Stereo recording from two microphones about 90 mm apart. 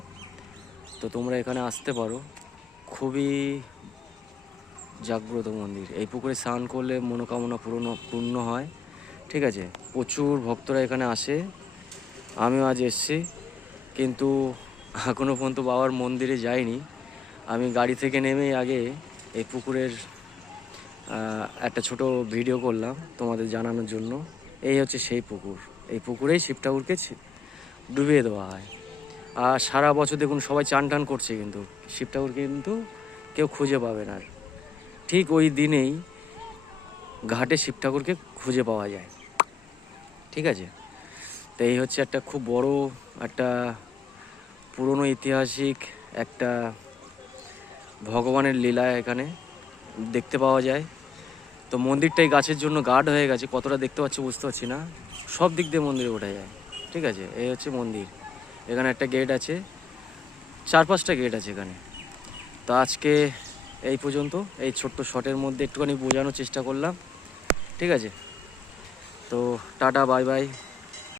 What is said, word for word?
তো তোমরা এখানে আসতে পারো, খুবই জাগ্রত মন্দির। এই পুকুরে স্নান করলে মনোকামনা পূর্ণ পূর্ণ হয়, ঠিক আছে। প্রচুর ভক্তরা এখানে আসে, আমিও আজ এসেছি, কিন্তু এখনও পর্যন্ত বাবার মন্দিরে যাইনি। আমি গাড়ি থেকে নেমেই আগে এই পুকুরের একটা ছোট ভিডিও করলাম তোমাদের জানানোর জন্য। এই হচ্ছে সেই পুকুর, এই পুকুরেই শিব ঠাকুরকে ডুবিয়ে দেওয়া হয়। আর সারা বছর দেখুন সবাই চান টান করছে, কিন্তু শিব ঠাকুর কিন্তু কেউ খুঁজে পাবে না। ঠিক ওই দিনেই ঘাটে শিব ঠাকুরকে খুঁজে পাওয়া যায়, ঠিক আছে। তো এই হচ্ছে একটা খুব বড় একটা পুরনো ঐতিহাসিক একটা ভগবানের লীলা এখানে দেখতে পাওয়া যায়। তো মন্দিরটাই গাছের জন্য গার্ড হয়ে গেছে, কতটা দেখতে পাচ্ছি বুঝতে পারছি না, সব দিক দিয়ে মন্দিরে ওঠা যায়, ঠিক আছে। এই হচ্ছে মন্দির, এখানে একটা গেট আছে, চার পাঁচটা গেট আছে এখানে। তো আজকে এই পর্যন্ত, এই ছোট্ট শটের মধ্যে একটুখানি বোঝানোর চেষ্টা করলাম, ঠিক আছে। তো টাটা, বাই বাই।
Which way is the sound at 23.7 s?
20° right (ahead or behind).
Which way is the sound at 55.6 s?
15° right (ahead or behind).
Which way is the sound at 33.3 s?
20° right (ahead or behind).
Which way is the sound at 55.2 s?
20° right (ahead or behind).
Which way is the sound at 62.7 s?
10° right (ahead or behind).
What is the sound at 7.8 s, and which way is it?
Speech, 30° right (ahead or behind).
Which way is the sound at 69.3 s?
10° left (ahead or behind).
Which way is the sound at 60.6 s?
15° right (ahead or behind).